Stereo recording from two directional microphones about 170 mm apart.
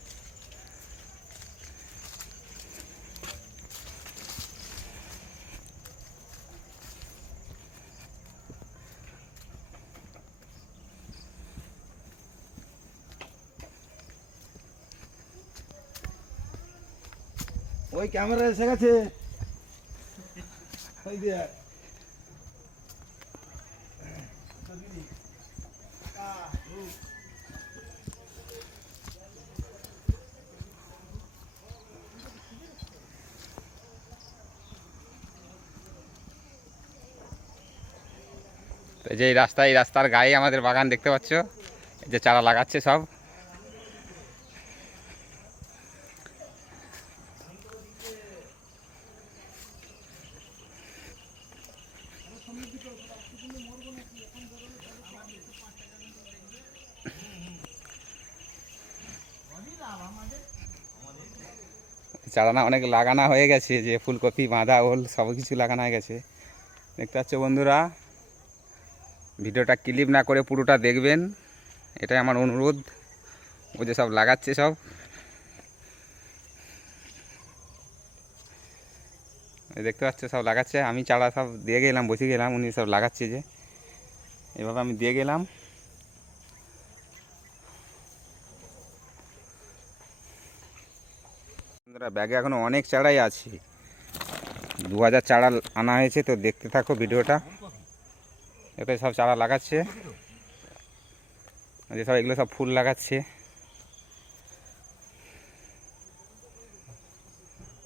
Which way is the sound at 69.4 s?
10° right (ahead or behind).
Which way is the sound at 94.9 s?
10° right (ahead or behind).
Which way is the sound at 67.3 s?
15° right (ahead or behind).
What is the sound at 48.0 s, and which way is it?
Cricket, 20° left (ahead or behind).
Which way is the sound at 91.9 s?
10° right (ahead or behind).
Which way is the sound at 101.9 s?
10° right (ahead or behind).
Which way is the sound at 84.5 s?
10° right (ahead or behind).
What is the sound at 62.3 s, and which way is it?
Speech, 15° right (ahead or behind).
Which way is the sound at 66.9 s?
35° right (ahead or behind).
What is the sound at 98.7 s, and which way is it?
Speech, 10° right (ahead or behind).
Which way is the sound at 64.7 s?
20° right (ahead or behind).